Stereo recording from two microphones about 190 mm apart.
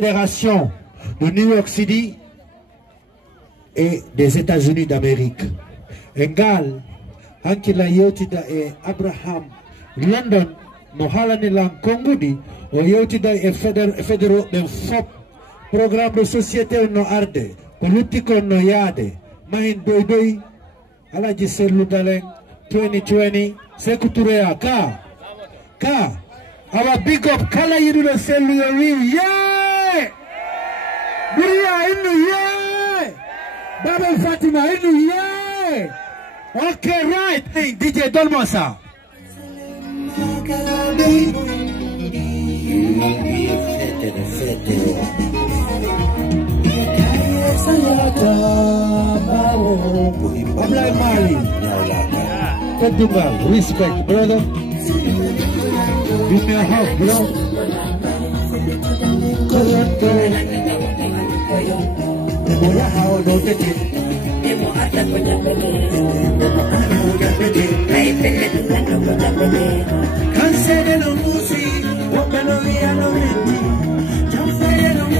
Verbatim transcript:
Fédération de New York City et des États-Unis d'Amérique. Engal, hankila yotida e Abraham London no halane lan Kongudi o yotida e federo ben fop programme de société no arde politiko no yade mahin doy doy alaji selu dalen twenty twenty sekuturea ka ka our big up kala yidu no selu yori yeah Buria inu yeah Baba Fatima inu yeah okay right hey D J Dolmo sa Ablay Mali Kedungal, respect brother. Give me a hug bro. Bola hao do tete Demo atas penyapene Hai pele tulan no penyapene Cancele no musi Wapeno via no menti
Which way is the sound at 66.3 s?
40° left (ahead or behind).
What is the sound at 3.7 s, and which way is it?
A man's voice, 55° left (ahead or behind).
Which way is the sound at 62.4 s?
50° left (ahead or behind).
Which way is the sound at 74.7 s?
65° left (ahead or behind).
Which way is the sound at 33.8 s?
50° left (ahead or behind).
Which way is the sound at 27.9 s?
65° left (ahead or behind).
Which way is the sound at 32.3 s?
60° left (ahead or behind).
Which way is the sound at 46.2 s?
65° left (ahead or behind).